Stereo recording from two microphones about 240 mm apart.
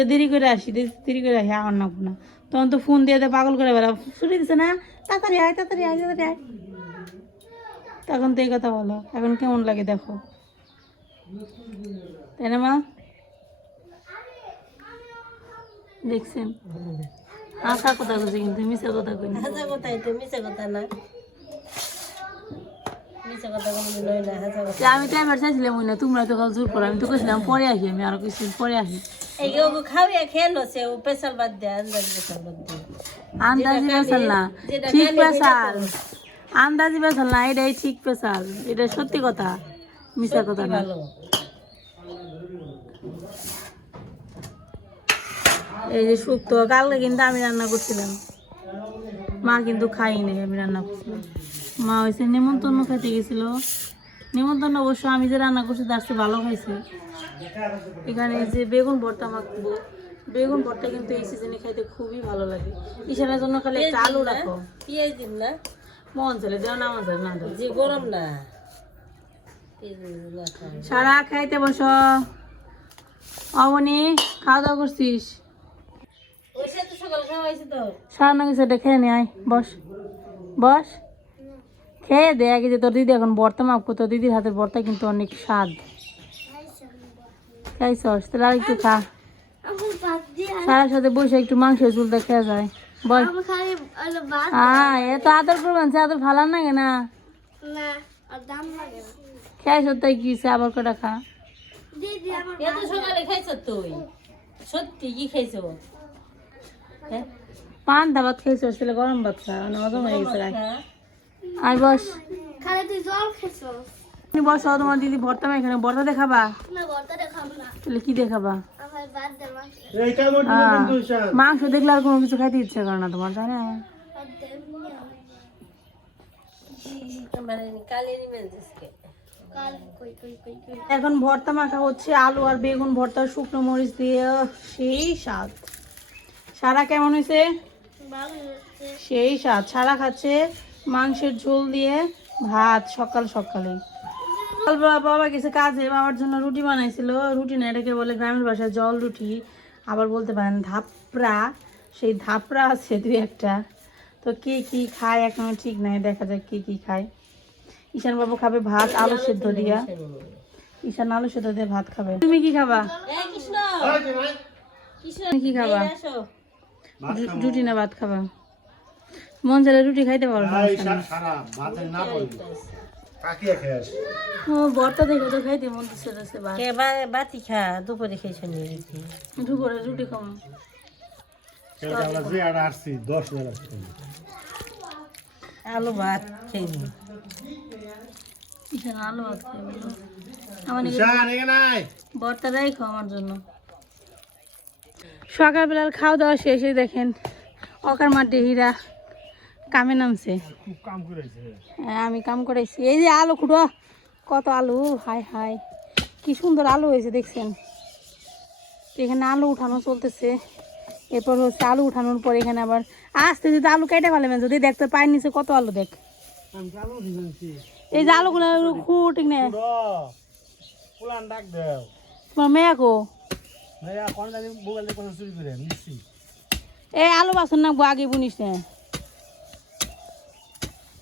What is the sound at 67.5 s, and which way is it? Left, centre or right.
A woman's voice, centre.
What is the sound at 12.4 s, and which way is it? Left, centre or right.
Speech, centre.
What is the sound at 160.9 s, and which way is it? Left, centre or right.
Speech, centre.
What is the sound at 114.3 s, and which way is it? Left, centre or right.
Speech, centre.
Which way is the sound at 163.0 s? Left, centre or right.
Centre.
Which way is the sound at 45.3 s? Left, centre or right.
Right.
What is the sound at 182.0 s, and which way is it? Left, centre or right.
Speech, right.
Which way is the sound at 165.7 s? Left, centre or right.
Centre.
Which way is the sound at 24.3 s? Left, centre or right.
Centre.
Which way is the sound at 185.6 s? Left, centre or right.
Centre.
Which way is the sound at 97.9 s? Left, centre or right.
Centre.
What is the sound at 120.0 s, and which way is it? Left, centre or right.
A woman's voice, right.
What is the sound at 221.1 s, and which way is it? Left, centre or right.
Speech, centre.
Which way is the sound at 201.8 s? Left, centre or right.
Centre.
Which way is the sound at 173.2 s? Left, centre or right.
Right.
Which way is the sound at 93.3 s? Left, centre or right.
Centre.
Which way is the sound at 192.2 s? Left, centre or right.
Centre.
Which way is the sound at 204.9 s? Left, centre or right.
Centre.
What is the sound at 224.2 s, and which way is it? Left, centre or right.
Speech, centre.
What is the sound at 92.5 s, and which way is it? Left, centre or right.
Speech, centre.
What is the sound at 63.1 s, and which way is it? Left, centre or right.
Speech, centre.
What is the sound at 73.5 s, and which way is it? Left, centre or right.
Speech, centre.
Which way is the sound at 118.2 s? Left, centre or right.
Centre.